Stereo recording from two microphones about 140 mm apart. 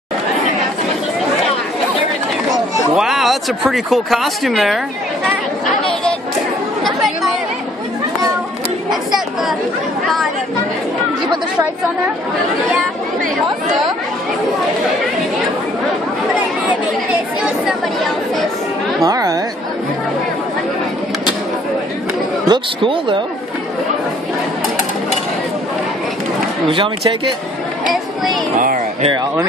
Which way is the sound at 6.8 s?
Centre (ahead or behind).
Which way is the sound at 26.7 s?
35° right (ahead or behind).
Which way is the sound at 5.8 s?
5° left (ahead or behind).